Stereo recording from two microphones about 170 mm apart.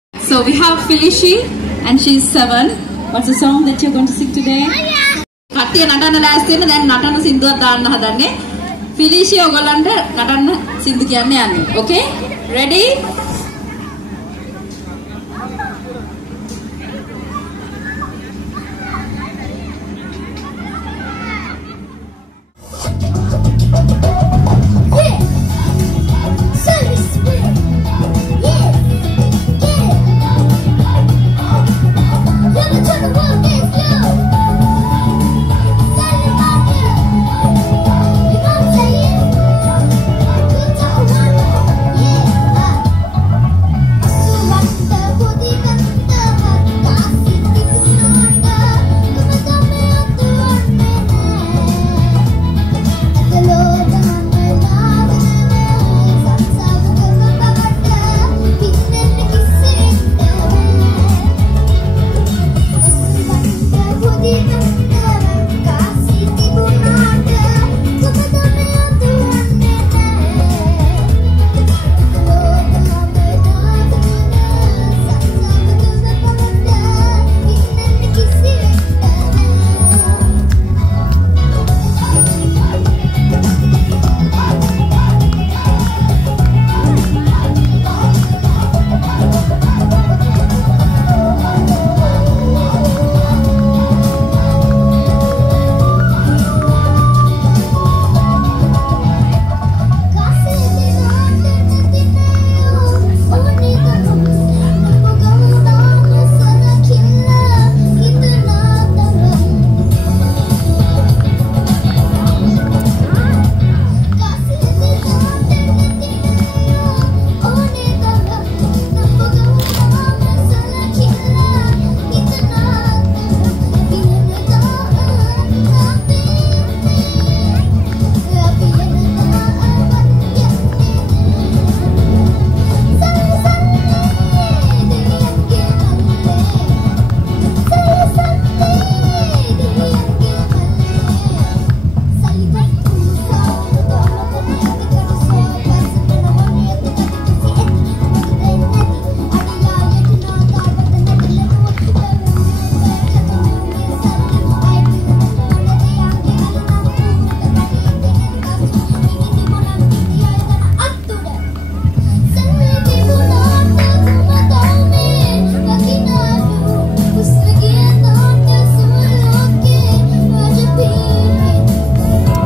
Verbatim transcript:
So we have Felicia and she's seven. What's the song that you're going to sing today? කට්ටිය නටන්න ලෑස්ති වෙන දැන් නටන සින්දුවක් දාන්න හදන්නේ. Felicia ඔයගොල්ලන්ට නටන්න සින්දු කියන්න යන්නේ. Okay? Ready?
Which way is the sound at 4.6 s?
85° left.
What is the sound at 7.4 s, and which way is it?
A woman's voice, 45° left (ahead or behind).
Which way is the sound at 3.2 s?
35° left (ahead or behind).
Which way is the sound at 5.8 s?
45° left (ahead or behind).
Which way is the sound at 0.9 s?
10° left (ahead or behind).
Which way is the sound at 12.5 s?
40° left (ahead or behind).